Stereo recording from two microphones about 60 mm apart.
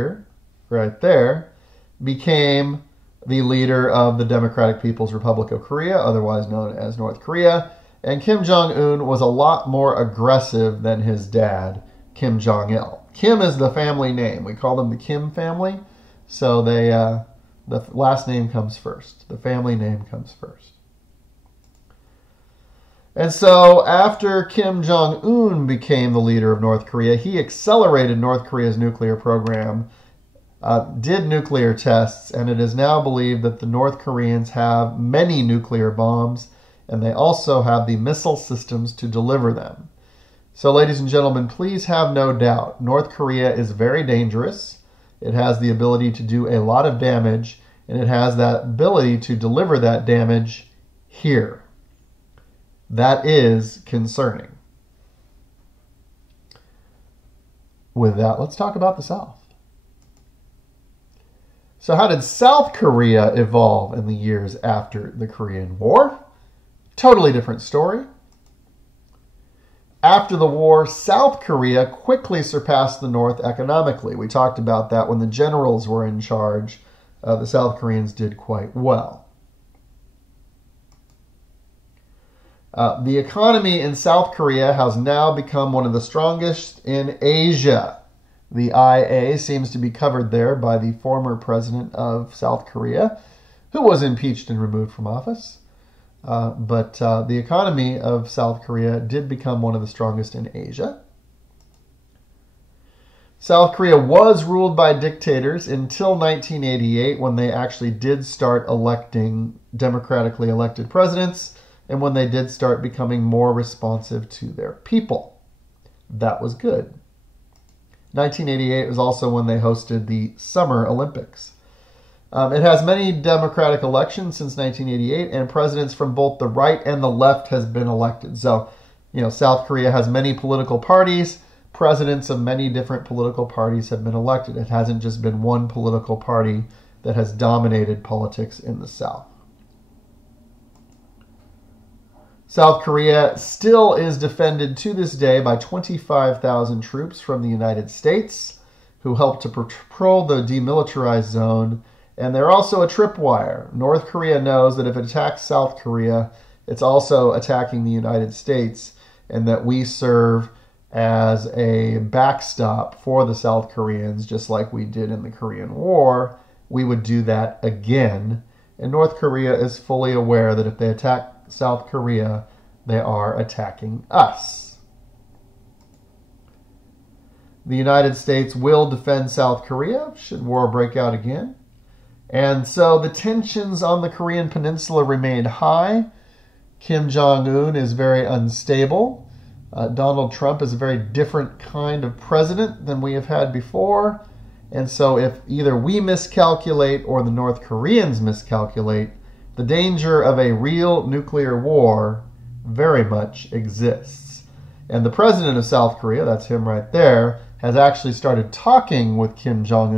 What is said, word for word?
right there, became the leader of the Democratic People's Republic of Korea, otherwise known as North Korea. And Kim Jong-un was a lot more aggressive than his dad, Kim Jong-il. Kim is the family name. We call them the Kim family. So they, uh, the last name comes first. The family name comes first. And so after Kim Jong-un became the leader of North Korea, he accelerated North Korea's nuclear program, uh, did nuclear tests, and it is now believed that the North Koreans have many nuclear bombs, and they also have the missile systems to deliver them. So, ladies and gentlemen, please have no doubt, North Korea is very dangerous. It has the ability to do a lot of damage, and it has that ability to deliver that damage here. That is concerning. With that, let's talk about the South. So how did South Korea evolve in the years after the Korean War? Totally different story. After the war, South Korea quickly surpassed the North economically. We talked about that when the generals were in charge. Uh, the South Koreans did quite well. Uh, the economy in South Korea has now become one of the strongest in Asia. The I A seems to be covered there by the former president of South Korea, who was impeached and removed from office. Uh, but uh, the economy of South Korea did become one of the strongest in Asia. South Korea was ruled by dictators until nineteen eighty-eight, when they actually did start electing democratically elected presidents, and when they did start becoming more responsive to their people. That was good. nineteen eighty-eight was also when they hosted the Summer Olympics. Um, it has many democratic elections since nineteen eighty-eight, and presidents from both the right and the left has been elected. So, you know, South Korea has many political parties. Presidents of many different political parties have been elected. It hasn't just been one political party that has dominated politics in the South. South Korea still is defended to this day by twenty-five thousand troops from the United States, who help to patrol the demilitarized zone. And they're also a tripwire. North Korea knows that if it attacks South Korea, it's also attacking the United States, and that we serve as a backstop for the South Koreans, just like we did in the Korean War. We would do that again. And North Korea is fully aware that if they attack South Korea, they are attacking us. The United States will defend South Korea should war break out again. And so the tensions on the Korean Peninsula remained high. Kim Jong-un is very unstable. Uh, Donald Trump is a very different kind of president than we have had before. And so if either we miscalculate or the North Koreans miscalculate, the danger of a real nuclear war very much exists. And the president of South Korea, that's him right there, has actually started talking with Kim Jong-un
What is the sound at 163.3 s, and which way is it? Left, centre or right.
Speech, centre.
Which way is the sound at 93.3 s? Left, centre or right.
Centre.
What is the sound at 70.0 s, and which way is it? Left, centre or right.
Speech, centre.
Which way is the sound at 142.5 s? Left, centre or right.
Left.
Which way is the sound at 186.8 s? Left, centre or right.
Centre.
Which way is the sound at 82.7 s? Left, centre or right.
Left.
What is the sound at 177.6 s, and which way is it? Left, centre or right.
Speech, left.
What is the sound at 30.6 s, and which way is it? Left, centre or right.
Speech, centre.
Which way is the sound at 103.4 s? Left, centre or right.
Centre.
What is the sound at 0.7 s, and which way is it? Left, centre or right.
Speech, centre.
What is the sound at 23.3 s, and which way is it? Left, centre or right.
Speech, left.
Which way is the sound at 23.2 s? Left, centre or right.
Left.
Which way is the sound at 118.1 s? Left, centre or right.
Centre.